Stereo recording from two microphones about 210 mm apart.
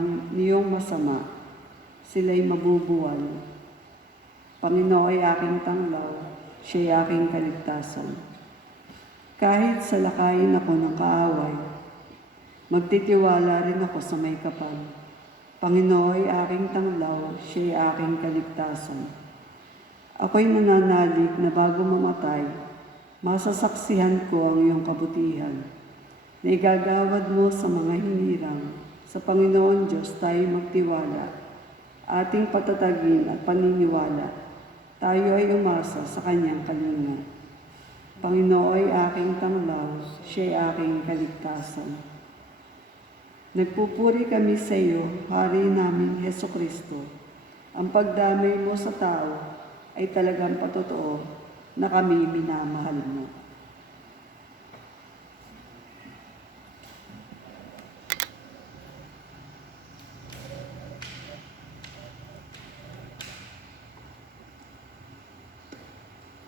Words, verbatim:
niyong masama, sila'y mabubuwal. Panginoon ay aking tanglaw, siya'y aking kaligtasan. Kahit salakayin ako ng kaaway, magtitiwala rin ako sa may kapal. Panginoon ay aking tanglaw, siya'y aking kaligtasan. Ako'y nananalig na bago mamatay, masasaksihan ko ang iyong kabutihan, na igagawad mo sa mga hinirang. Sa Panginoon Diyos tayo magtiwala, ating patatagin at paniniwala. Tayo ay umasa sa Kanyang kalinga. Panginoon ay aking tanglaw, siya'y aking kaligtasan. Nagpupuri kami sa iyo, Hari namin Hesukristo. Ang pagdamay mo sa tao ay talagang patotoo na kami minamahal mo.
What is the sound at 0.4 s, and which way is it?
Speech, 40° right (ahead or behind).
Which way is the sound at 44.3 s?
40° right (ahead or behind).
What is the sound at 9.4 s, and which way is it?
Speech, 40° right (ahead or behind).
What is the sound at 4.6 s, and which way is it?
Speech, 40° right (ahead or behind).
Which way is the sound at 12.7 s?
40° right (ahead or behind).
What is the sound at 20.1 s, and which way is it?
Speech, 40° right (ahead or behind).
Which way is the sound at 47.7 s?
40° right (ahead or behind).